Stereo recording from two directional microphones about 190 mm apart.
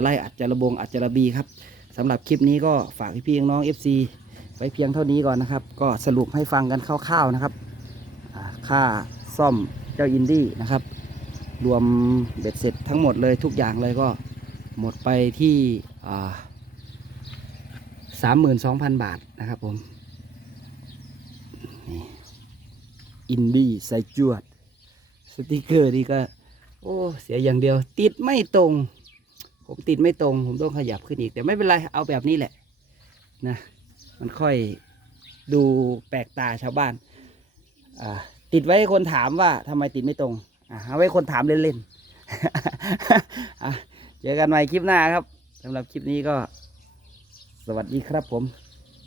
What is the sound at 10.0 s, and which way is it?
Speech, 15° right (ahead or behind).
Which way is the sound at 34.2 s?
60° right (ahead or behind).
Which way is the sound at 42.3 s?
15° right (ahead or behind).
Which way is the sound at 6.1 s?
20° right (ahead or behind).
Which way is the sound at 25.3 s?
30° right (ahead or behind).